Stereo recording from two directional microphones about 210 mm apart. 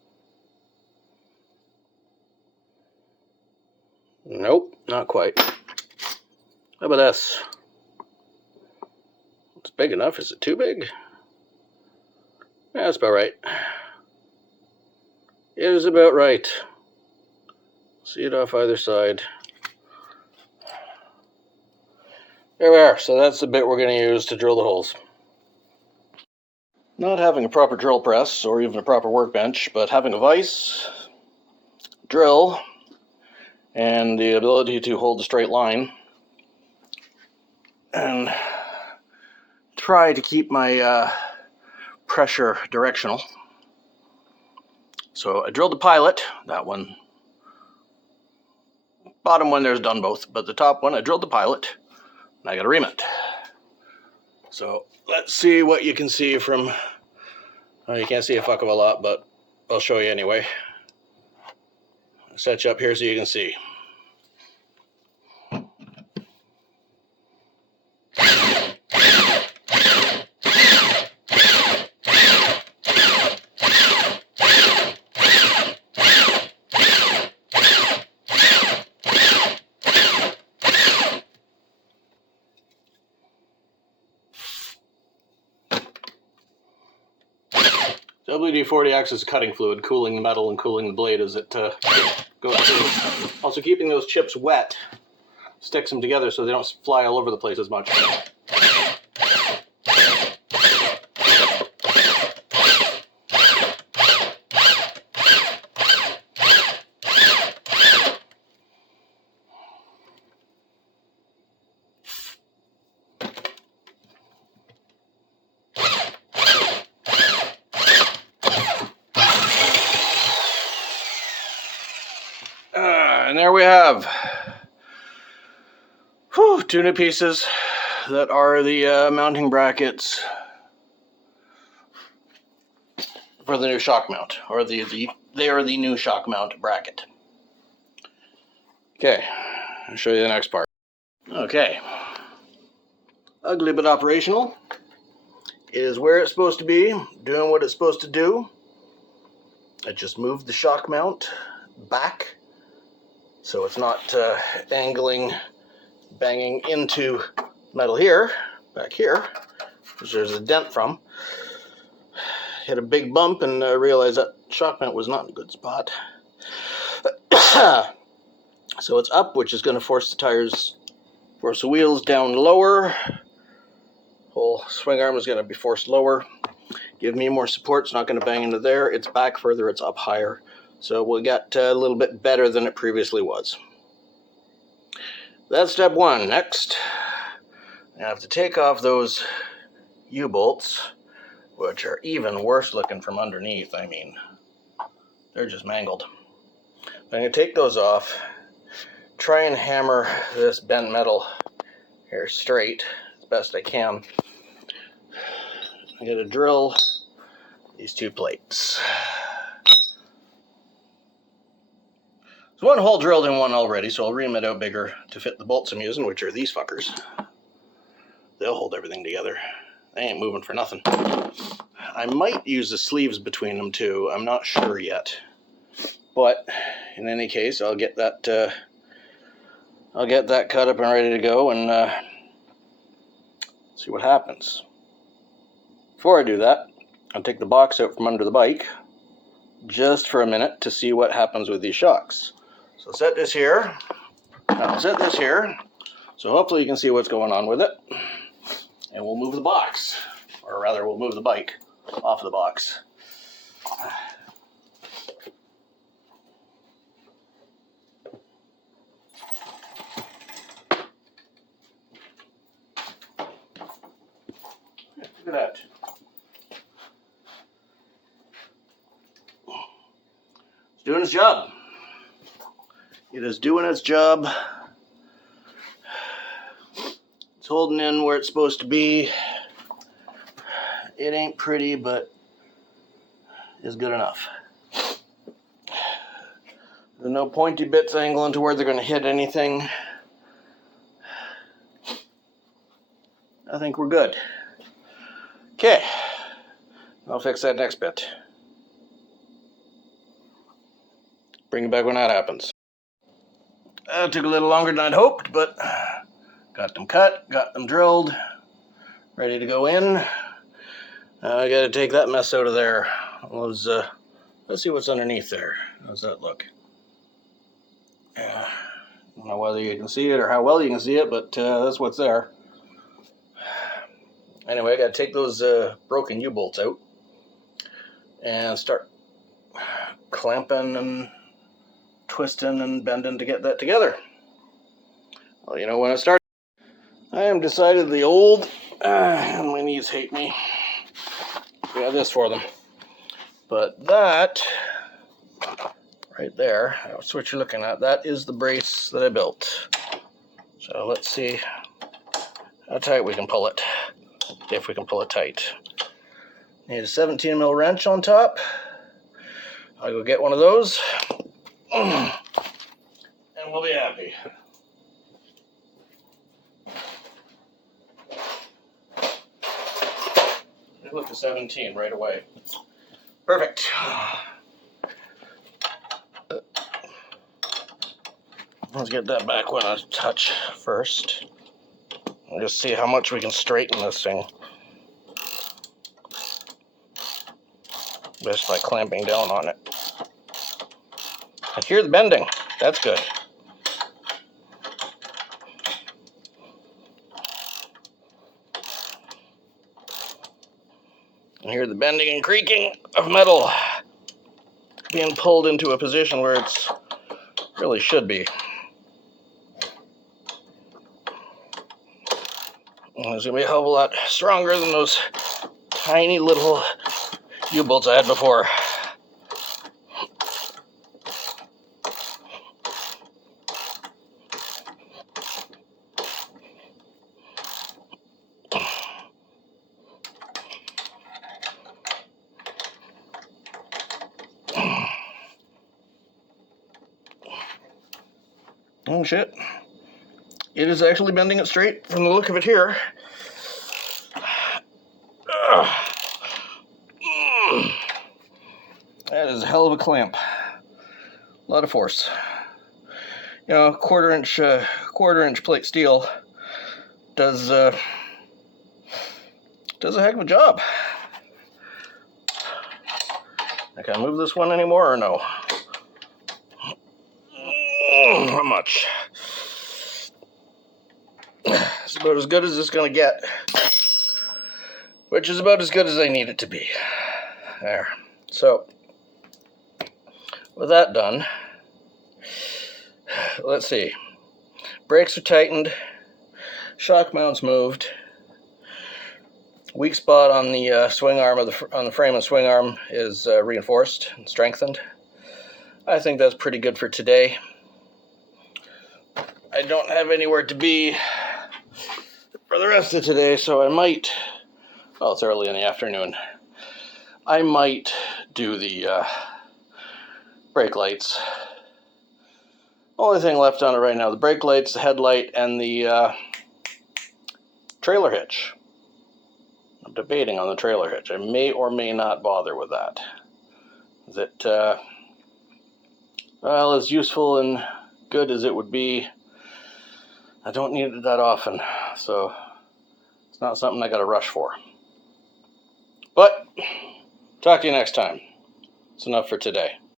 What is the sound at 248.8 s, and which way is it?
Speech, 25° left (ahead or behind).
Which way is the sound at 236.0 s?
10° left (ahead or behind).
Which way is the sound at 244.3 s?
Centre (ahead or behind).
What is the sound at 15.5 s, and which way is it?
Speech, 5° right (ahead or behind).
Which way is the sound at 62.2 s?
35° right (ahead or behind).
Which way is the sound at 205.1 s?
40° left (ahead or behind).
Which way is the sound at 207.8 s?
10° left (ahead or behind).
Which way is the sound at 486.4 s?
15° left (ahead or behind).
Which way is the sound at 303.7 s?
5° left (ahead or behind).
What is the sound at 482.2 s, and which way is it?
Gasp, 5° left (ahead or behind).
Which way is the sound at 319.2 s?
Centre (ahead or behind).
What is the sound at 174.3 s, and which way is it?
Speech, 5° left (ahead or behind).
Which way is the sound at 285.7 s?
10° right (ahead or behind).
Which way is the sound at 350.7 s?
5° left (ahead or behind).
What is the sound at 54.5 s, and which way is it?
Speech, 50° right (ahead or behind).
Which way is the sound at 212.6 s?
Centre (ahead or behind).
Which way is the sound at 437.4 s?
45° left (ahead or behind).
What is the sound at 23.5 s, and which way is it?
Speech, centre (ahead or behind).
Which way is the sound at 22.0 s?
15° right (ahead or behind).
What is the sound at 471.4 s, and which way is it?
Speech, 20° left (ahead or behind).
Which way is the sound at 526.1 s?
10° left (ahead or behind).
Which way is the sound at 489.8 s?
10° left (ahead or behind).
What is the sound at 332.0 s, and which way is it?
Speech, 10° left (ahead or behind).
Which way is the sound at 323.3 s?
20° left (ahead or behind).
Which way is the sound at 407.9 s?
10° left (ahead or behind).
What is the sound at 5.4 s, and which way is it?
Coin, 10° right (ahead or behind).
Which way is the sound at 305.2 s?
10° left (ahead or behind).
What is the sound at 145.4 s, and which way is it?
Speech, 15° left (ahead or behind).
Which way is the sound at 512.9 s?
Centre (ahead or behind).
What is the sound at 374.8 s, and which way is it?
Whispering, 45° left (ahead or behind).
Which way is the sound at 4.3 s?
5° right (ahead or behind).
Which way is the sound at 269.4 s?
10° left (ahead or behind).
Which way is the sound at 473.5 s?
50° left (ahead or behind).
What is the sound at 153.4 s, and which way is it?
Speech, 15° left (ahead or behind).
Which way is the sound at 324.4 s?
10° left (ahead or behind).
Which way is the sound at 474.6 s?
5° left (ahead or behind).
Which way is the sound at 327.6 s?
20° left (ahead or behind).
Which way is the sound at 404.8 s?
Centre (ahead or behind).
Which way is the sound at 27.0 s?
Centre (ahead or behind).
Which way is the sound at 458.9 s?
55° left (ahead or behind).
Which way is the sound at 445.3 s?
10° left (ahead or behind).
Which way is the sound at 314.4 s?
25° left (ahead or behind).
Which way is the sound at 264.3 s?
25° left (ahead or behind).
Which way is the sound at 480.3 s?
Centre (ahead or behind).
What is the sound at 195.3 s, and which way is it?
Speech, 35° left (ahead or behind).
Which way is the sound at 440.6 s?
55° left (ahead or behind).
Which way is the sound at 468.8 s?
10° left (ahead or behind).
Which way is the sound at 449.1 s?
50° left (ahead or behind).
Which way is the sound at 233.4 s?
10° left (ahead or behind).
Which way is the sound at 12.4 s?
5° right (ahead or behind).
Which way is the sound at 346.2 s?
10° left (ahead or behind).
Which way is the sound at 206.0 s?
25° left (ahead or behind).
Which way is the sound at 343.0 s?
5° right (ahead or behind).